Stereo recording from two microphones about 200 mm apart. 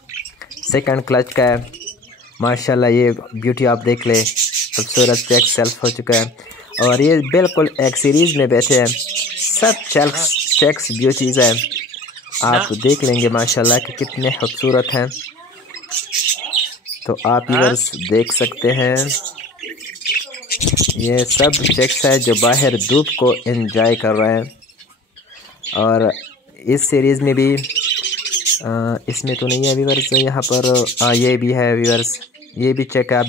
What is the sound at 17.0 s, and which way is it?
Rub, 15° left (ahead or behind).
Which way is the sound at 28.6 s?
10° left (ahead or behind).